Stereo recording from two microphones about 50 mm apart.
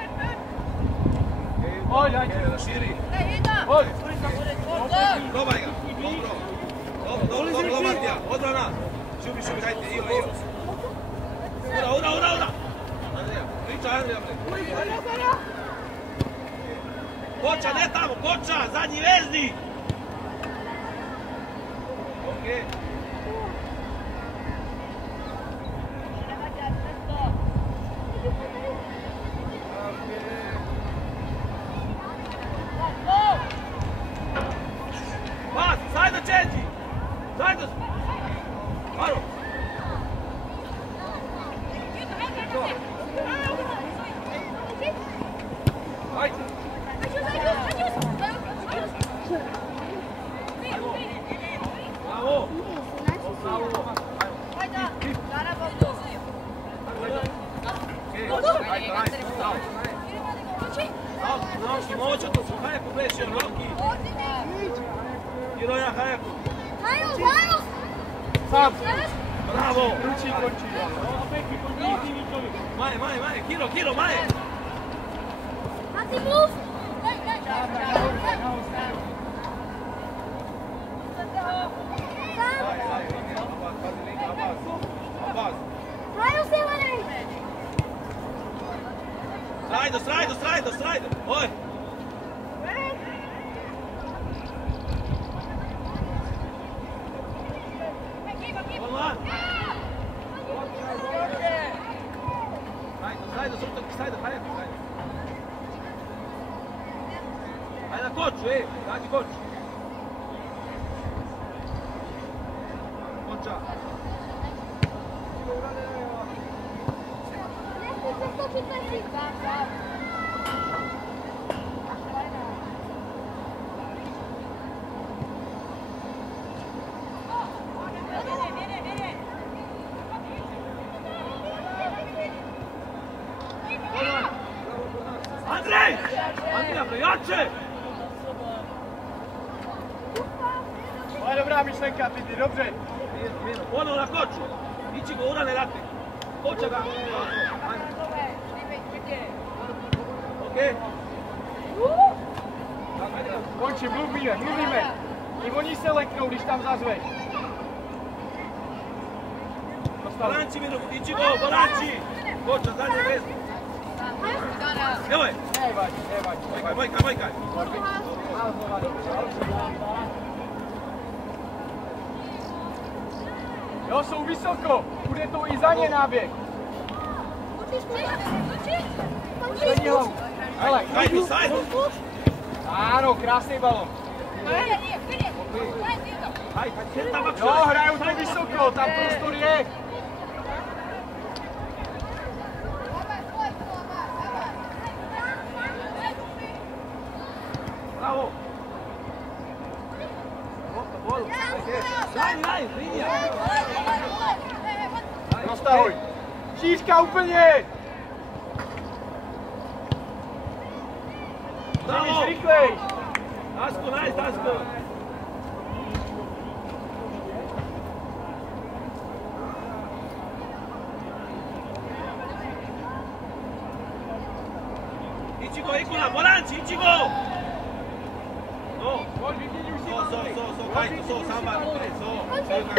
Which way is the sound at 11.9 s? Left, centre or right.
Centre.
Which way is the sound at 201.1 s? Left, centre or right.
Centre.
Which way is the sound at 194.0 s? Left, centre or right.
Centre.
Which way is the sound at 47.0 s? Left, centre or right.
Centre.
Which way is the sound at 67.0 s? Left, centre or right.
Centre.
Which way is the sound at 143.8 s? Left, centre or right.
Centre.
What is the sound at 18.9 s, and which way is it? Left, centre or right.
A man's voice, left.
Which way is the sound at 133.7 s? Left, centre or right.
Centre.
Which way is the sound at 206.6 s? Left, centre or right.
Centre.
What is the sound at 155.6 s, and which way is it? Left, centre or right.
Speech, centre.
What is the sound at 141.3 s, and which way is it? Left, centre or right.
Speech, centre.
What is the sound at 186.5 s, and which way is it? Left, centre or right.
A man's voice, centre.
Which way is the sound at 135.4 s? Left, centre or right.
Centre.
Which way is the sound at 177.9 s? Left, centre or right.
Centre.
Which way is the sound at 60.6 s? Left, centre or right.
Centre.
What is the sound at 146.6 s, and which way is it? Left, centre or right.
Speech, centre.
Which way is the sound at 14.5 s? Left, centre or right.
Centre.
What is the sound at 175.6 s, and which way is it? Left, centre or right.
A man's voice, centre.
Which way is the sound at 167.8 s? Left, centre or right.
Centre.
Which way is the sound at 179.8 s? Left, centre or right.
Centre.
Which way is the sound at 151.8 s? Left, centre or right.
Centre.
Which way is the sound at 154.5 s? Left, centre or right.
Centre.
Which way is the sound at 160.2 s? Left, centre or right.
Centre.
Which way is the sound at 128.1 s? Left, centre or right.
Centre.